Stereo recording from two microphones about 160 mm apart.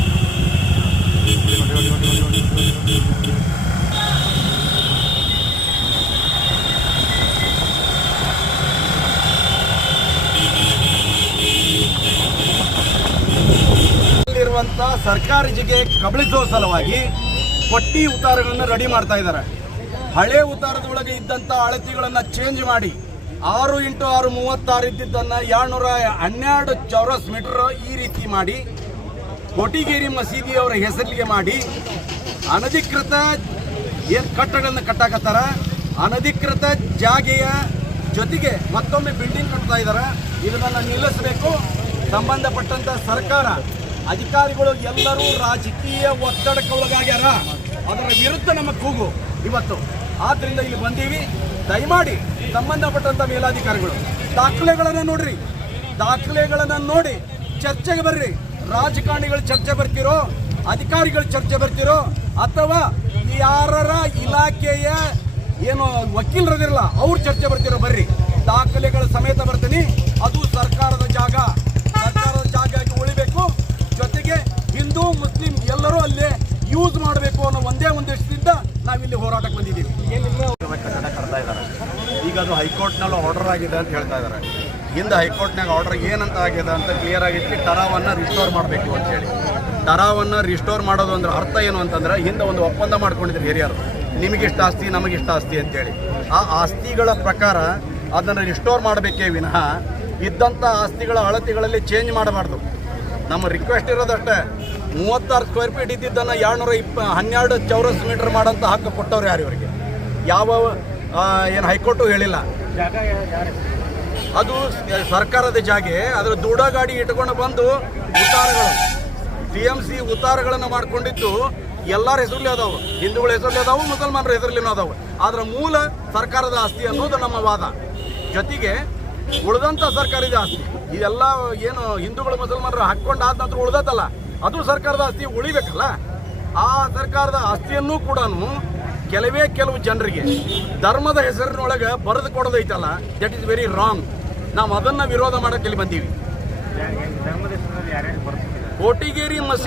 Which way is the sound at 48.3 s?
55° right (ahead or behind).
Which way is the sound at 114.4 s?
Centre (ahead or behind).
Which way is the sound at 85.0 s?
Centre (ahead or behind).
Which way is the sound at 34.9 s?
20° right (ahead or behind).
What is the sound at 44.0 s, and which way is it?
Speech, 35° right (ahead or behind).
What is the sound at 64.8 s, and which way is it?
A man's voice, 25° right (ahead or behind).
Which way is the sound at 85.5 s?
Centre (ahead or behind).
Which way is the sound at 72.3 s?
25° right (ahead or behind).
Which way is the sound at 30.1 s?
25° right (ahead or behind).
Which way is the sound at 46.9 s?
70° right (ahead or behind).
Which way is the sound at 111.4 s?
25° right (ahead or behind).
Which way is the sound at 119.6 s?
5° right (ahead or behind).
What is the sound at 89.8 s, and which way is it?
Speech, centre (ahead or behind).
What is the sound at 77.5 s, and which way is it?
Speech, 30° right (ahead or behind).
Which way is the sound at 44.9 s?
25° right (ahead or behind).